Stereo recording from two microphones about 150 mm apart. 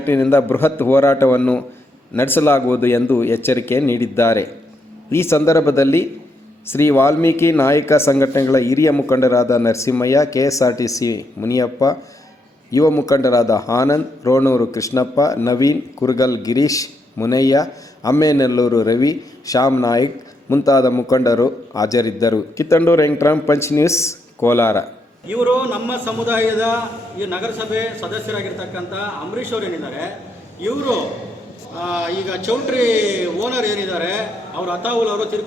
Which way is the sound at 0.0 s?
15° left (ahead or behind).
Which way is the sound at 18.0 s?
25° left (ahead or behind).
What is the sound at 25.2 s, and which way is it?
A man's voice, 10° right (ahead or behind).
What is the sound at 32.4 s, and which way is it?
A man's voice, 15° right (ahead or behind).